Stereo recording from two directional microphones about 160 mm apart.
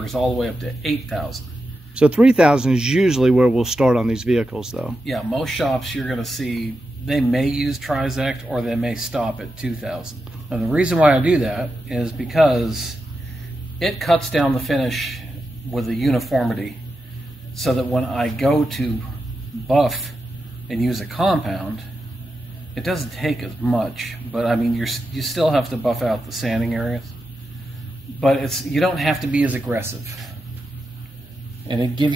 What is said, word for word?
all the way up to eight thousand. So three thousand is usually where we'll start on these vehicles, though. Yeah, most shops you're going to see, they may use Trizect or they may stop at two thousand. And the reason why I do that is because it cuts down the finish with a uniformity, so that when I go to buff and use a compound, it doesn't take as much, but I mean, you're, you still have to buff out the sanding areas, but it's, you don't have to be as aggressive, and it gives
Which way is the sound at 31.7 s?
30° right (ahead or behind).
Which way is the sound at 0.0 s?
Centre (ahead or behind).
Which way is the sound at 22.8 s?
Centre (ahead or behind).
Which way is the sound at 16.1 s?
Centre (ahead or behind).